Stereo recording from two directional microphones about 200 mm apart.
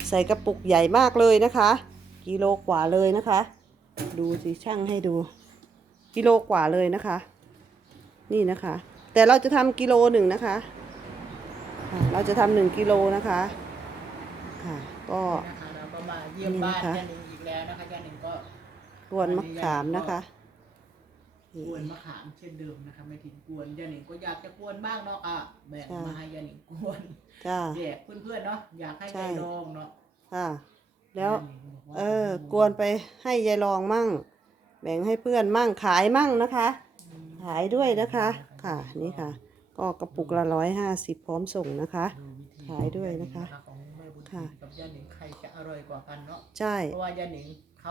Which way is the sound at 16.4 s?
50° right (ahead or behind).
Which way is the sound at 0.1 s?
5° right (ahead or behind).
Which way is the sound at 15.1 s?
5° right (ahead or behind).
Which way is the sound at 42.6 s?
20° right (ahead or behind).